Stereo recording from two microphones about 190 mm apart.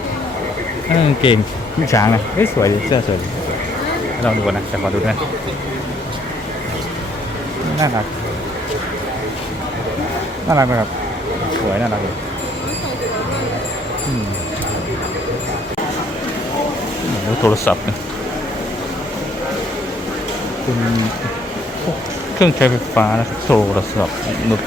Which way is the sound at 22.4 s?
10° left (ahead or behind).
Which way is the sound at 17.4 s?
15° left (ahead or behind).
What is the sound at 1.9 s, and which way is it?
Speech, 15° left (ahead or behind).